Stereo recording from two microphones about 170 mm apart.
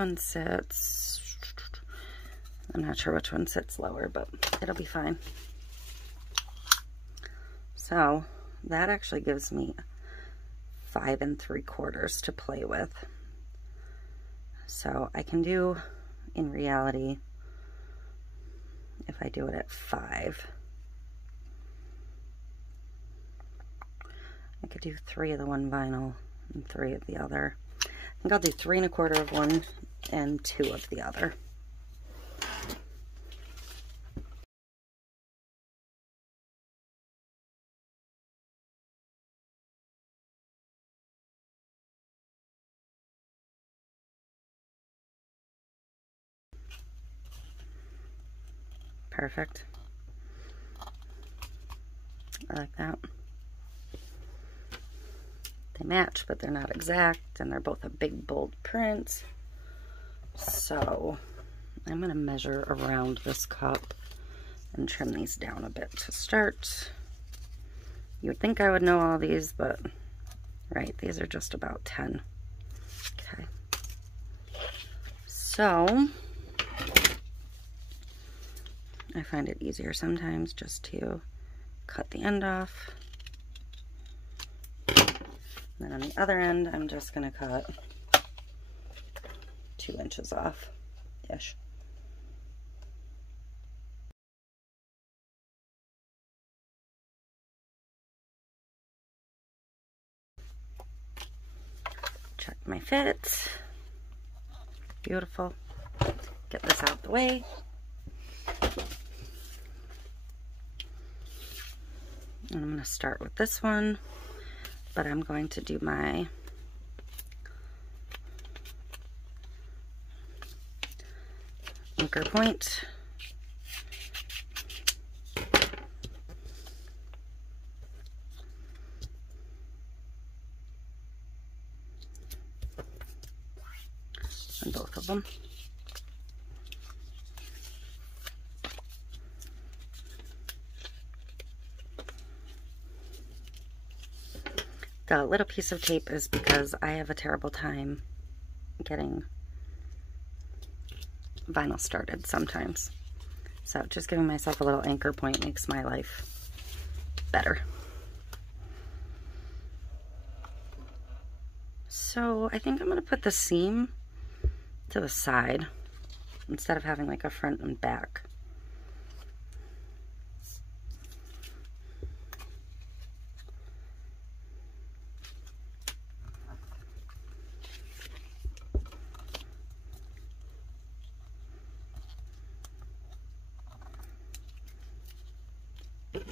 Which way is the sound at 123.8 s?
5° right (ahead or behind).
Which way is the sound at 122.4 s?
Centre (ahead or behind).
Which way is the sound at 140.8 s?
5° right (ahead or behind).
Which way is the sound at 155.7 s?
10° left (ahead or behind).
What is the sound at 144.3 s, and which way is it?
Speech, centre (ahead or behind).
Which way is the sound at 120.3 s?
Centre (ahead or behind).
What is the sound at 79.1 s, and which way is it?
Speech, centre (ahead or behind).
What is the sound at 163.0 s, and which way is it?
Speech, 5° right (ahead or behind).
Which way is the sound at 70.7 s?
5° right (ahead or behind).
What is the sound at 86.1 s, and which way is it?
Speech, 20° left (ahead or behind).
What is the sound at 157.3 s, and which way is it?
Speech, 10° right (ahead or behind).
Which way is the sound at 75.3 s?
5° left (ahead or behind).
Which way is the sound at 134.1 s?
5° right (ahead or behind).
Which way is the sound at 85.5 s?
5° left (ahead or behind).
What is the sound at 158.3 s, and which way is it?
Vehicle, centre (ahead or behind).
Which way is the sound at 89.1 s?
35° left (ahead or behind).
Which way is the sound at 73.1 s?
15° right (ahead or behind).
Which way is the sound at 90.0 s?
40° left (ahead or behind).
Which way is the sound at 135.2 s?
Centre (ahead or behind).